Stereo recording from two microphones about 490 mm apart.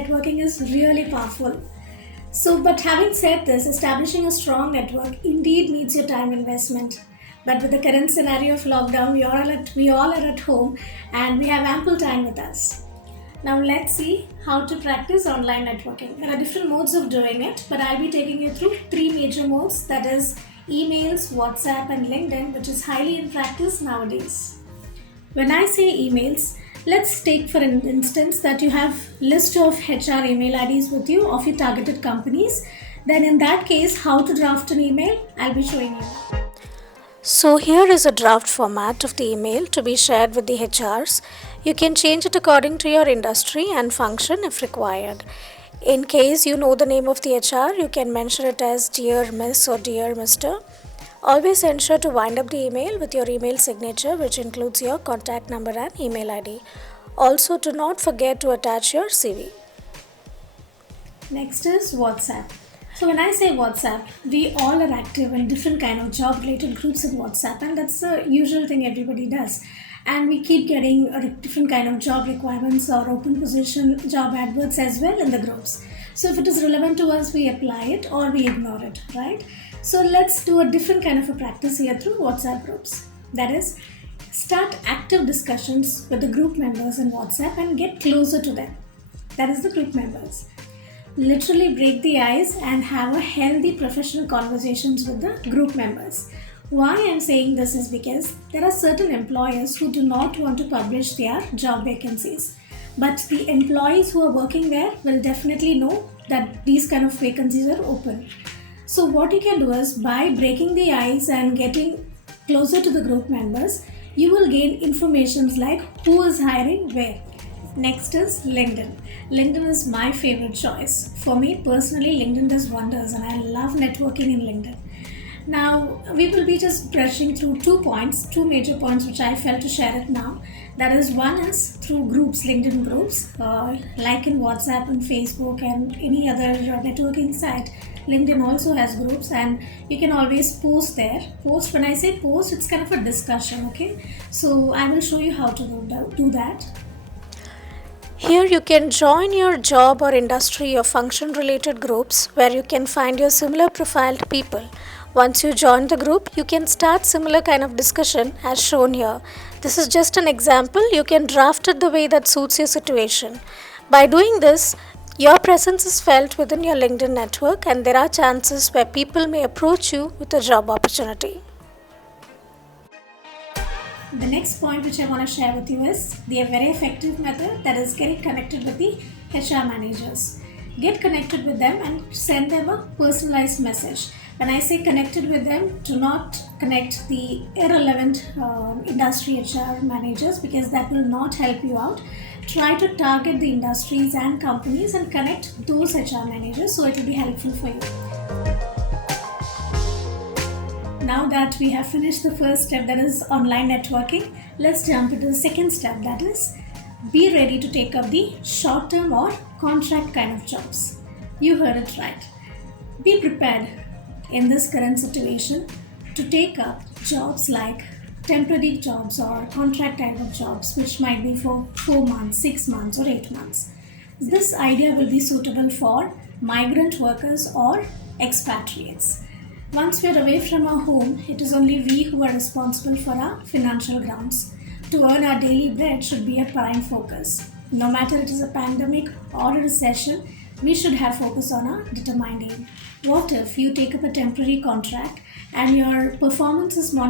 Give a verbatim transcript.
Networking is really powerful. So, but having said this, establishing a strong network indeed needs your time investment. But with the current scenario of lockdown, we all, are at, we all are at home and we have ample time with us. Now let's see how to practice online networking. There are different modes of doing it, but I'll be taking you through three major modes, that is emails, WhatsApp and LinkedIn, which is highly in practice nowadays. When I say emails, let's take for an instance that you have a list of H R email I Ds with you of your targeted companies. Then in that case, how to draft an email, I'll be showing you. So here is a draft format of the email to be shared with the H Rs. You can change it according to your industry and function if required. In case you know the name of the H R, you can mention it as Dear Miss or Dear Mister Always ensure to wind up the email with your email signature, which includes your contact number and email I D. Also, do not forget to attach your C V. Next is WhatsApp. So when I say WhatsApp, we all are active in different kind of job-related groups in WhatsApp, and that's the usual thing everybody does. And we keep getting a different kind of job requirements or open position job adverts as well in the groups. So if it is relevant to us, we apply it or we ignore it, right? So let's do a different kind of a practice here through WhatsApp groups. That is, start active discussions with the group members in WhatsApp and get closer to them. That is the group members. Literally break the ice and have a healthy professional conversations with the group members. Why I'm saying this is because there are certain employers who do not want to publish their job vacancies. But the employees who are working there will definitely know that these kind of vacancies are open. So what you can do is, by breaking the ice and getting closer to the group members, you will gain information like who is hiring where. Next is LinkedIn. LinkedIn is my favorite choice. For me personally, LinkedIn does wonders and I love networking in LinkedIn. Now, we will be just brushing through two points, two major points which I felt to share it now. That is, one is through groups, LinkedIn groups, uh, like in WhatsApp and Facebook and any other networking site. LinkedIn also has groups and you can always post there. Post, when I say post, it's kind of a discussion, okay? So I will show you how to do, do that. Here you can join your job or industry or function related groups where you can find your similar profiled people. Once you join the group, you can start similar kind of discussion as shown here. This is just an example. You can draft it the way that suits your situation. By doing this, your presence is felt within your LinkedIn network and there are chances where people may approach you with a job opportunity. The next point which I want to share with you is the very effective method, that is getting connected with the H R managers. Get connected with them and send them a personalized message. When I say connected with them, do not connect the irrelevant uh, industry H R managers because that will not help you out. Try to target the industries and companies and connect those H R managers so it will be helpful for you. Now that we have finished the first step, that is online networking, let's jump into the second step, that is be ready to take up the short-term or contract kind of jobs. You heard it right. Be prepared in this current situation to take up jobs like temporary jobs or contract type of jobs which might be for four months, six months or eight months. This idea will be suitable for migrant workers or expatriates. Once we are away from our home, it is only we who are responsible for our financial grounds. To earn our daily bread should be a prime focus. No matter it is a pandemic or a recession, we should have focus on our determined aim. What if you take up a temporary contract and your performance is monitored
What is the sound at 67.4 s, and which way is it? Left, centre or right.
A woman's voice, right.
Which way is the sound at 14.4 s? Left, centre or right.
Right.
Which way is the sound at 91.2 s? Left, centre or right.
Right.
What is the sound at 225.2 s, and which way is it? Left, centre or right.
A woman's voice, right.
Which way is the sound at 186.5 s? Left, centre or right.
Right.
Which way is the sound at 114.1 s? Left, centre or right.
Right.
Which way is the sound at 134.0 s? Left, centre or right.
Right.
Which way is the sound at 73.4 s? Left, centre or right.
Right.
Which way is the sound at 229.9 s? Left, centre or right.
Right.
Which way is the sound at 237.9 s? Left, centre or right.
Right.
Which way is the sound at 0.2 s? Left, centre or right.
Right.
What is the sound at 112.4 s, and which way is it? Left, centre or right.
A woman's voice, right.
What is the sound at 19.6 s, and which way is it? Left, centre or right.
A woman's voice, right.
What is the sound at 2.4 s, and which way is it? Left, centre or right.
A woman's voice, right.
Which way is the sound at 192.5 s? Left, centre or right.
Right.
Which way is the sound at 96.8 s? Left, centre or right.
Right.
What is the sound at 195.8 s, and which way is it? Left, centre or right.
A woman's voice, right.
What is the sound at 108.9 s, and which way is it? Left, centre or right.
A woman's voice, right.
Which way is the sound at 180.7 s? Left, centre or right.
Right.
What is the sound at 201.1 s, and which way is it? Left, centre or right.
A woman's voice, right.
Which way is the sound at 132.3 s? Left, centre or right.
Right.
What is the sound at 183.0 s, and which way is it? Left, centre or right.
A woman's voice, right.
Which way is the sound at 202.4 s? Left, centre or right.
Right.